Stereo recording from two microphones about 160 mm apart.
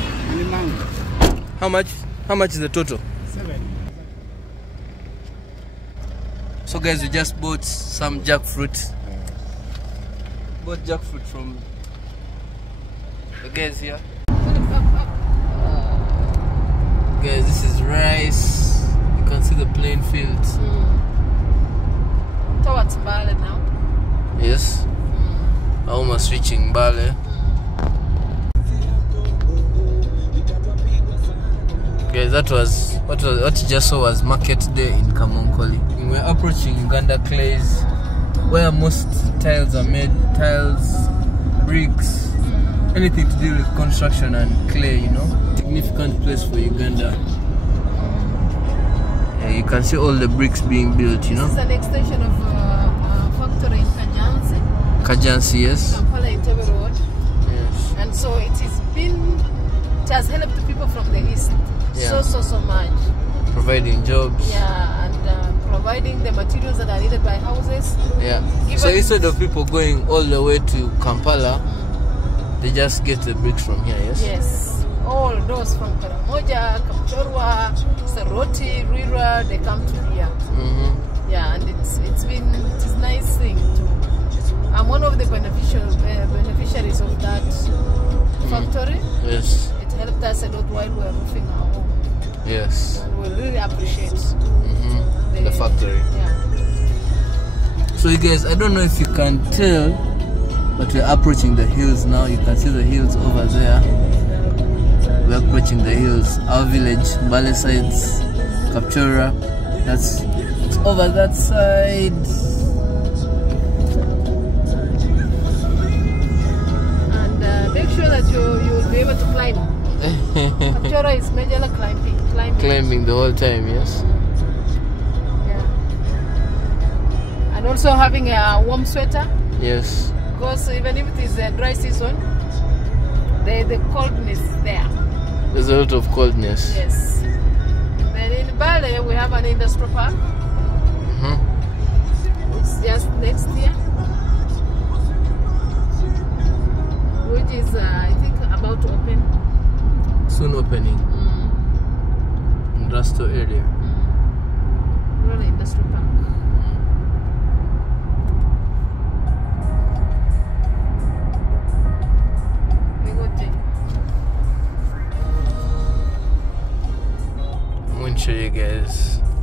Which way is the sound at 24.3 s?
10° left (ahead or behind).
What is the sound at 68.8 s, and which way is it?
Speech, 20° left (ahead or behind).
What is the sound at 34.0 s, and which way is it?
Speech, 20° left (ahead or behind).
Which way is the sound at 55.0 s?
10° left (ahead or behind).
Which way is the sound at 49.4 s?
Centre (ahead or behind).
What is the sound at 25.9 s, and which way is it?
Vehicle, centre (ahead or behind).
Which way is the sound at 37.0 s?
45° left (ahead or behind).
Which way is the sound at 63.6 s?
15° left (ahead or behind).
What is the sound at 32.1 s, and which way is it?
Music, 5° right (ahead or behind).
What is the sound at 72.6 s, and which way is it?
Speech, 15° left (ahead or behind).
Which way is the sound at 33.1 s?
15° left (ahead or behind).